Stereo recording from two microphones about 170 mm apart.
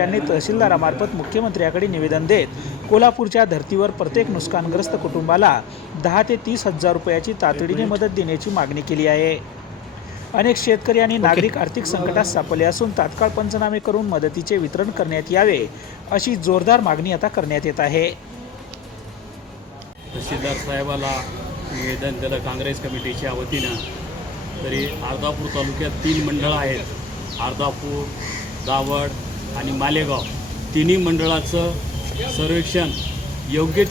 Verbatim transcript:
त्यांनी तहसीलदारामार्फत मुख्यमंत्र्याकडे निवेदन देत कोल्हापूरच्या धर्तीवर प्रत्येक नुकसानग्रस्त कुटुंबाला दहा ते तीस हजार रुपयाची तातडीने मदत देण्याची मागणी केली आहे। अनेक शेतकरी आणि नागरिक आर्थिक संकटात सापडले असून तात्काळ पंचनामे करून मदतीचे वितरण करण्यात यावे अशी जोरदार मागणी आता करण्यात येत आहे। तहसीलदार साहेबाला निवेदन दिलं काँग्रेस कमिटीच्या वतीनं, तरी अर्धापूर तालुक्यात तीन मंडळं आहेत, अर्धापूर, दावड आणि मालेगाव, तिन्ही मंडळाचं सर्वेक्षण योग्य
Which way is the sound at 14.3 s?
60° left (ahead or behind).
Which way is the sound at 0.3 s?
60° left (ahead or behind).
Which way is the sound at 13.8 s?
45° left (ahead or behind).